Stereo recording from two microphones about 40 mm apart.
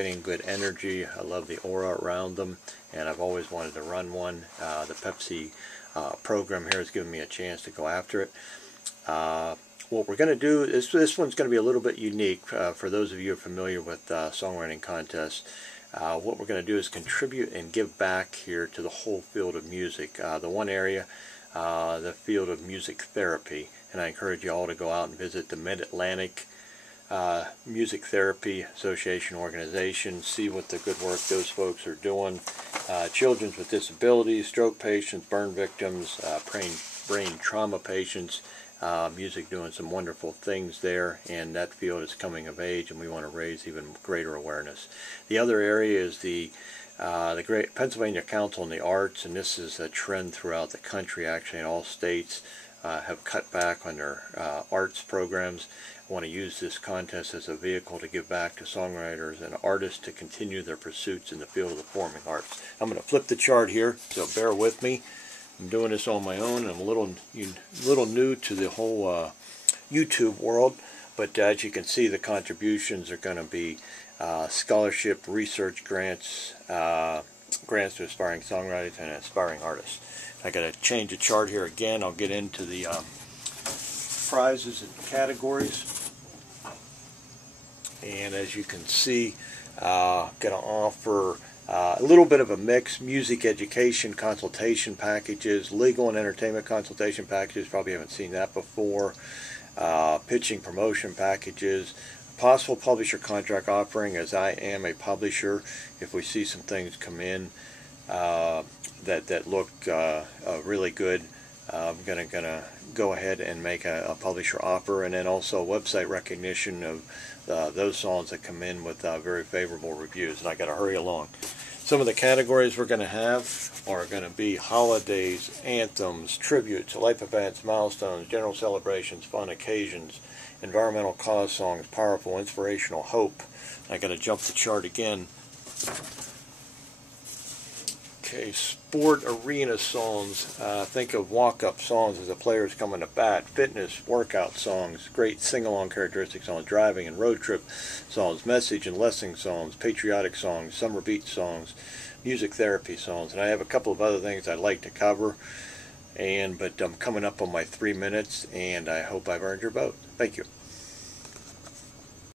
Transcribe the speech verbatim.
Getting good energy. I love the aura around them, and I've always wanted to run one. Uh, the Pepsi uh, program here has given me a chance to go after it. Uh, what we're going to do is this one's going to be a little bit unique uh, for those of you who are familiar with uh, songwriting contests. Uh, what we're going to do is contribute and give back here to the whole field of music. Uh, the one area, uh, the field of music therapy, and I encourage you all to go out and visit the Mid-Atlantic Uh, Music Therapy Association organization, see what the good work those folks are doing. Uh, children with disabilities, stroke patients, burn victims, uh, brain, brain trauma patients, uh, music doing some wonderful things there, and that field is coming of age, and we want to raise even greater awareness. The other area is the uh, the Great Pennsylvania Council on the Arts, and this is a trend throughout the country, actually in all states. Uh, have cut back on their uh, arts programs. I want to use this contest as a vehicle to give back to songwriters and artists to continue their pursuits in the field of the performing arts. I'm going to flip the chart here, so bear with me. I'm doing this on my own. I'm a little, little new to the whole uh, YouTube world, but uh, as you can see, the contributions are going to be uh, scholarship, research grants, uh, grants to aspiring songwriters and aspiring artists. I got to change the chart here again. I'll get into the um, prizes and categories. And as you can see, uh, going to offer uh, a little bit of a mix: music education consultation packages, legal and entertainment consultation packages. Probably haven't seen that before. Uh, pitching promotion packages. Possible publisher contract offering, as I am a publisher. If we see some things come in Uh, that that look uh, uh, really good, uh, I'm gonna gonna go ahead and make a, a publisher offer, and then also website recognition of uh, those songs that come in with uh, very favorable reviews. And I got to hurry along. Some of the categories we're going to have are going to be holidays, anthems, tributes, life events, milestones, general celebrations, fun occasions, environmental cause songs, powerful, inspirational, hope. I got to jump the chart again. Okay, sport arena songs. Uh, think of walk-up songs as the players coming to bat. Fitness, workout songs, great sing-along characteristics on driving and road trip songs, message and lesson songs, patriotic songs, summer beach songs, music therapy songs. And I have a couple of other things I'd like to cover. And but I'm coming up on my three minutes, and I hope I've earned your vote. Thank you.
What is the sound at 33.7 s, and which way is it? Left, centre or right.
Speech, centre.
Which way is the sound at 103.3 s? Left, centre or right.
Centre.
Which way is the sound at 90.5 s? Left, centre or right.
Left.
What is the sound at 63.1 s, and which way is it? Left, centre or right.
Speech, left.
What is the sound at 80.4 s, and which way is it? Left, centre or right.
Speech, left.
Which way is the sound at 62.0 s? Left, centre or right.
Centre.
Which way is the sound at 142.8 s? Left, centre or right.
Centre.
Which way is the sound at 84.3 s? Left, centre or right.
Right.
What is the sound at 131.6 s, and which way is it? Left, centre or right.
Speech, left.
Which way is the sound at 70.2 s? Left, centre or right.
Left.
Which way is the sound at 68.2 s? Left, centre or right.
Left.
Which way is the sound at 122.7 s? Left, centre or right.
Left.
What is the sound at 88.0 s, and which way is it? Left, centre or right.
Speech, left.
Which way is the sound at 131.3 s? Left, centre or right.
Left.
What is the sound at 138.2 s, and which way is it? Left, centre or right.
Speech, left.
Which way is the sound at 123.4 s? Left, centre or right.
Centre.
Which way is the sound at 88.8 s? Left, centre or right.
Left.